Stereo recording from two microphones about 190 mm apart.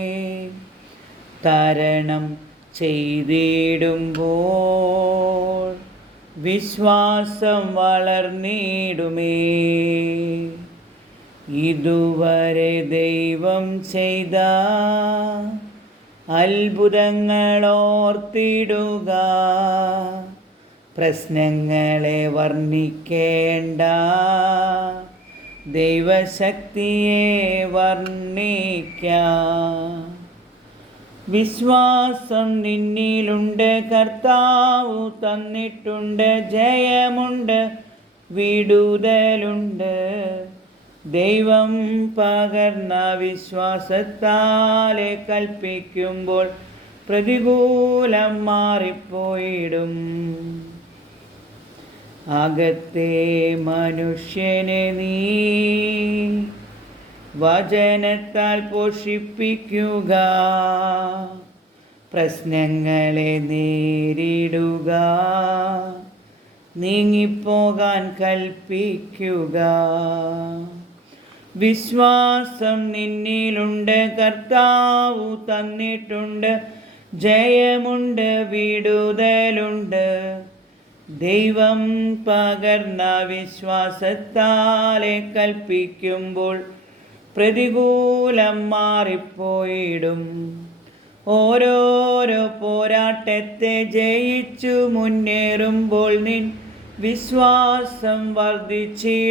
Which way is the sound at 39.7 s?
30° right (ahead or behind).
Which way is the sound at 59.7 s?
30° right (ahead or behind).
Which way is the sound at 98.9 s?
30° right (ahead or behind).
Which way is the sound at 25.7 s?
30° right (ahead or behind).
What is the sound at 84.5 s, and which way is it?
Music, 50° right (ahead or behind).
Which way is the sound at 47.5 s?
30° right (ahead or behind).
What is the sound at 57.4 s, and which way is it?
Mantra, 30° right (ahead or behind).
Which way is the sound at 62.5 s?
35° right (ahead or behind).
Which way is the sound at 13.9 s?
35° right (ahead or behind).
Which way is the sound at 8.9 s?
30° right (ahead or behind).